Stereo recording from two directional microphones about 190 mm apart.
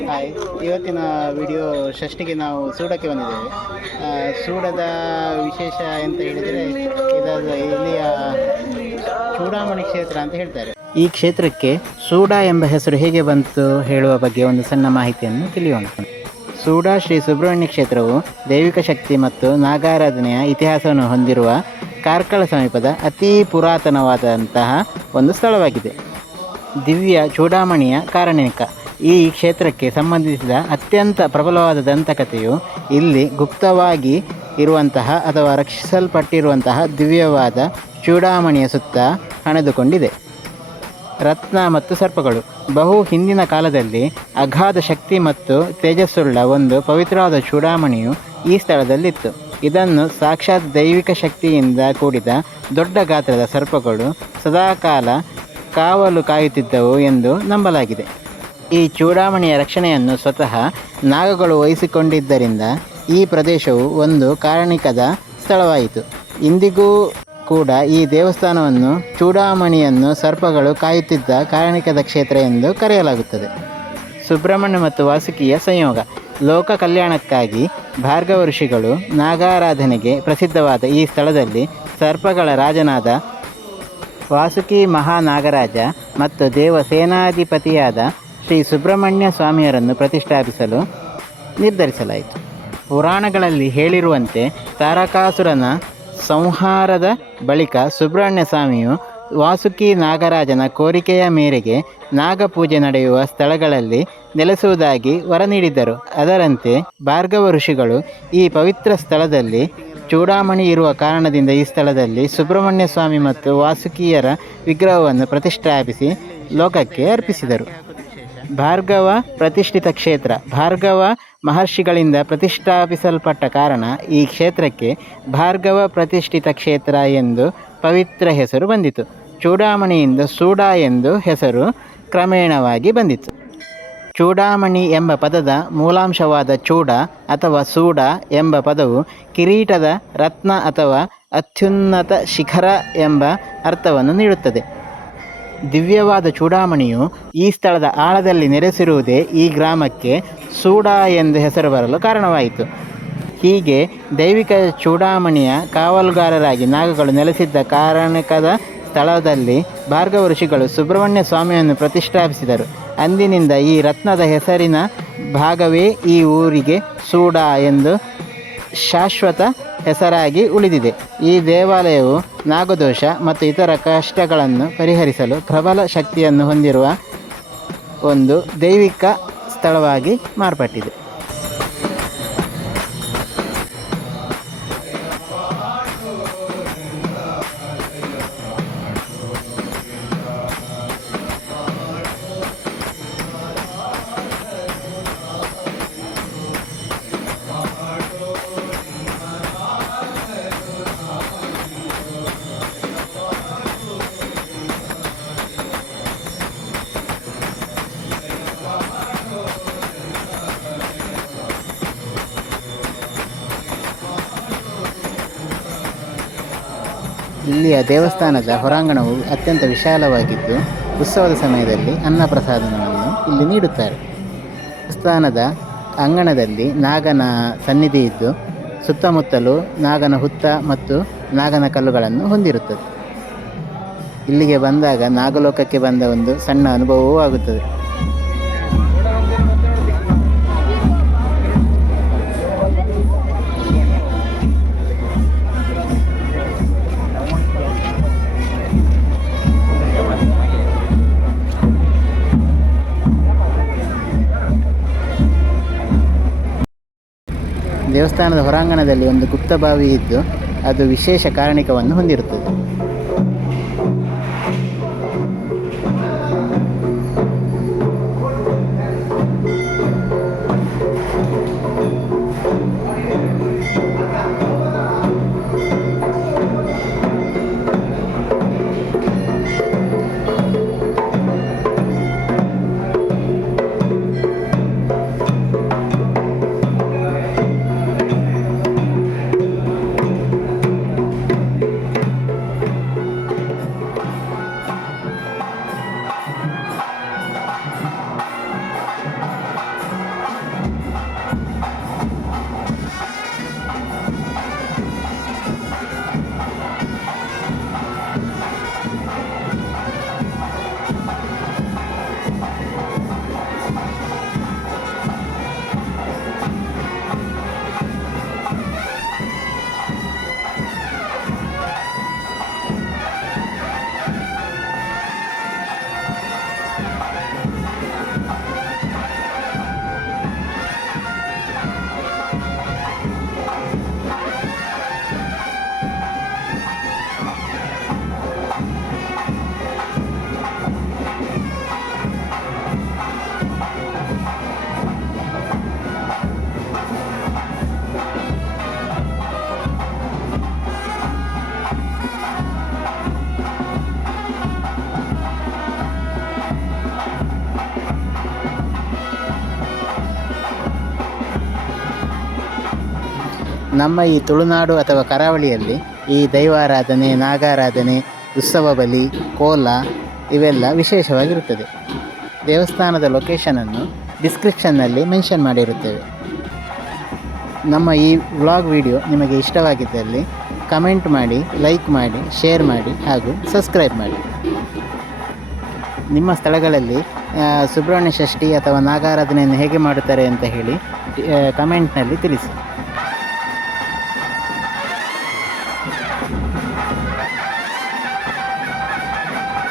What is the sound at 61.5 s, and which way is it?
Speech, 20° right (ahead or behind).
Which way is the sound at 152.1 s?
5° right (ahead or behind).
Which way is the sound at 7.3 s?
Centre (ahead or behind).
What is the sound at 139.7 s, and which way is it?
Speech, 5° left (ahead or behind).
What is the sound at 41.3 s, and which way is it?
Speech, centre (ahead or behind).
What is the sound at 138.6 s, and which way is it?
Speech, 5° left (ahead or behind).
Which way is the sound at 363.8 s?
15° right (ahead or behind).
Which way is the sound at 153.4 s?
10° right (ahead or behind).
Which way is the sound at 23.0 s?
5° left (ahead or behind).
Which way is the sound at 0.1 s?
Centre (ahead or behind).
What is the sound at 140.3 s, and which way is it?
Speech, 10° right (ahead or behind).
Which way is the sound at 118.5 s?
5° right (ahead or behind).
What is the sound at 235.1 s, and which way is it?
Speech, 15° right (ahead or behind).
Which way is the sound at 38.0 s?
15° right (ahead or behind).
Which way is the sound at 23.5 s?
10° right (ahead or behind).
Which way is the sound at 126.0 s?
10° right (ahead or behind).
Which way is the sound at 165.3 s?
10° right (ahead or behind).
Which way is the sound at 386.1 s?
15° right (ahead or behind).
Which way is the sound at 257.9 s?
10° right (ahead or behind).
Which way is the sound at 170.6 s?
60° right (ahead or behind).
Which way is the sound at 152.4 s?
10° left (ahead or behind).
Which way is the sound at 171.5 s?
15° right (ahead or behind).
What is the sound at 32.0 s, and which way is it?
Speech, 5° right (ahead or behind).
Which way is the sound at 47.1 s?
5° left (ahead or behind).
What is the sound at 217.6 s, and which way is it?
Speech, 15° right (ahead or behind).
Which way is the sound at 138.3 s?
10° right (ahead or behind).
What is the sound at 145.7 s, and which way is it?
Speech, 5° right (ahead or behind).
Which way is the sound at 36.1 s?
Centre (ahead or behind).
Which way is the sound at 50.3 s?
5° left (ahead or behind).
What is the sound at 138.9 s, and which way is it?
Speech, 10° right (ahead or behind).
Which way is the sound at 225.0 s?
15° right (ahead or behind).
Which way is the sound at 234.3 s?
15° right (ahead or behind).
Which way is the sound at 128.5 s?
5° left (ahead or behind).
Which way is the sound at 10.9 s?
15° right (ahead or behind).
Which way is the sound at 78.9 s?
5° right (ahead or behind).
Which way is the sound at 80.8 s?
5° left (ahead or behind).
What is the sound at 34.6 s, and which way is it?
Speech, 10° right (ahead or behind).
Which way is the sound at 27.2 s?
Centre (ahead or behind).